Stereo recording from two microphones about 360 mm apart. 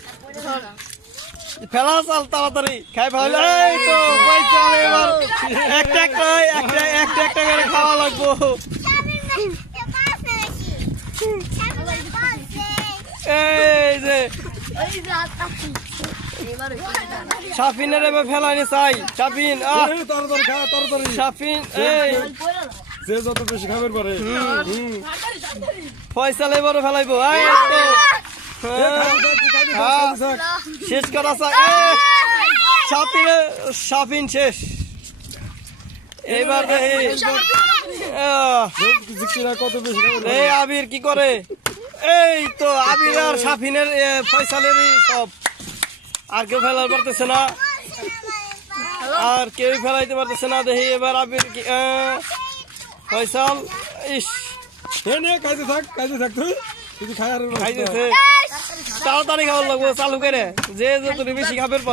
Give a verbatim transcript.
ফেলা চাল তাড়াতাড়ি খাই ভালো তো পয়সা এবার একটা একটা একটা একটা একটা করে খাওয়া লাগবো এই যে শাফিনের এবার ফেলানি চাই শাফিন শাফিন এই যে যত বেশি খাবার পারে ফয়সাল এবারে ফেলাইবো শেষ করা চাই শাফিন শেষ এইবার এই আবির কি করে এই তো আবির আর শাফিনের ফয়সালেরই সব আর কেউ ফেলার পারতেছে না আর কেউ ফেলাইতে পারতেছে না দেখি এবার আবির কি ফয়সাল ইস খাইতে থাক খাইতে থাক তুই খাইতেছে তাড়াতাড়ি খাওয়ার লাগবো চালু করে যে যত বেশি খাবার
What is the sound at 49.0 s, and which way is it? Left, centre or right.
Speech, centre.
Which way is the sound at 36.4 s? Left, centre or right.
Centre.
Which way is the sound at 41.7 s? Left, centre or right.
Centre.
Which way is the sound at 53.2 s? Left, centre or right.
Centre.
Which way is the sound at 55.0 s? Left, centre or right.
Centre.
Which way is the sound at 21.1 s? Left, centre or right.
Centre.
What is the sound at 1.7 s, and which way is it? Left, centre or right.
Speech, centre.